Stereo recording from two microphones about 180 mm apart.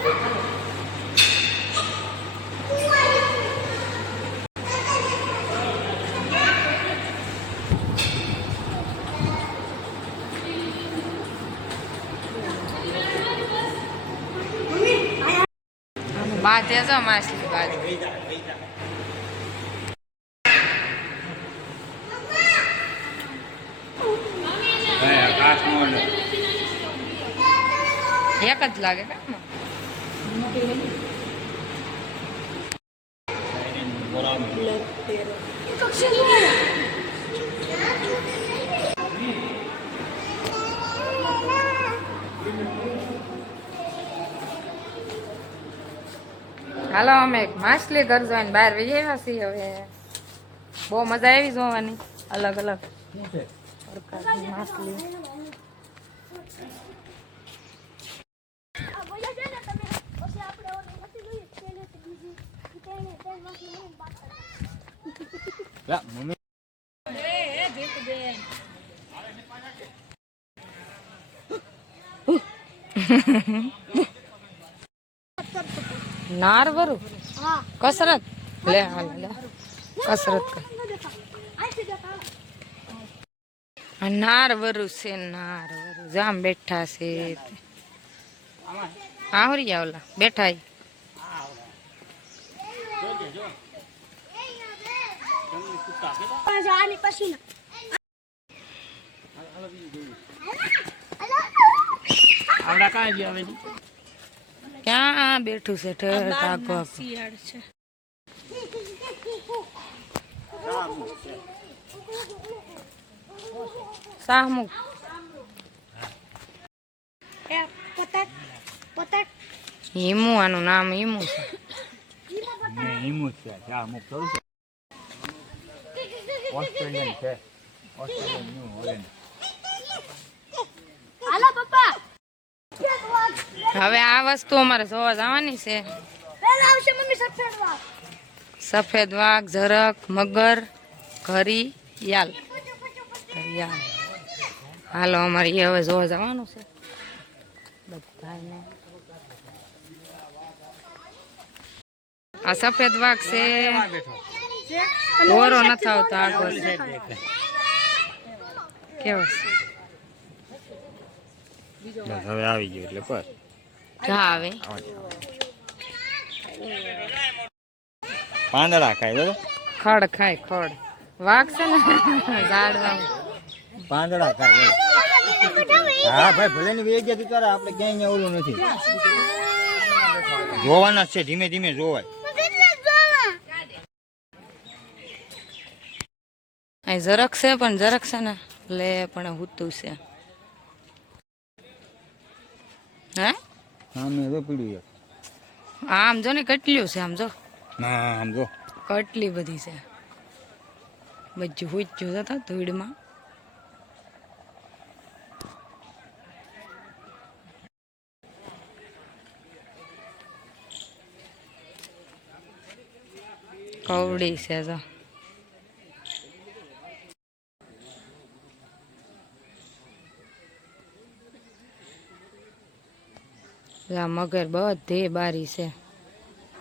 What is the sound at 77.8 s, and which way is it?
Speech, 15° right (ahead or behind).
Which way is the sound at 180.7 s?
40° right (ahead or behind).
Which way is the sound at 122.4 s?
55° right (ahead or behind).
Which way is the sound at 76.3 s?
25° right (ahead or behind).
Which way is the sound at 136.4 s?
55° right (ahead or behind).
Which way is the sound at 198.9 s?
10° left (ahead or behind).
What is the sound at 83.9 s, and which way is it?
Speech, centre (ahead or behind).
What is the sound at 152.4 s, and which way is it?
Speech, 5° left (ahead or behind).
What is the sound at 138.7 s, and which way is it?
A woman's voice, centre (ahead or behind).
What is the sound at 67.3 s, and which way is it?
Chatter, 55° right (ahead or behind).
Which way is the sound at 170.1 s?
45° right (ahead or behind).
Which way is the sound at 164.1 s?
5° left (ahead or behind).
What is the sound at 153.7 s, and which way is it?
Speech, 70° left (ahead or behind).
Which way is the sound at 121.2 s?
80° right.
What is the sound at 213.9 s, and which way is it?
Speech, 5° left (ahead or behind).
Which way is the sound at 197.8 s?
35° left (ahead or behind).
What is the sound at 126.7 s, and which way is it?
Speech, 45° right (ahead or behind).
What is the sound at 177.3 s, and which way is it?
Speech, 40° left (ahead or behind).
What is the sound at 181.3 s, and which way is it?
Speech, 40° right (ahead or behind).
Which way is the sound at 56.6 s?
50° right (ahead or behind).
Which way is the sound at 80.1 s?
10° right (ahead or behind).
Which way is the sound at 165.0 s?
65° left (ahead or behind).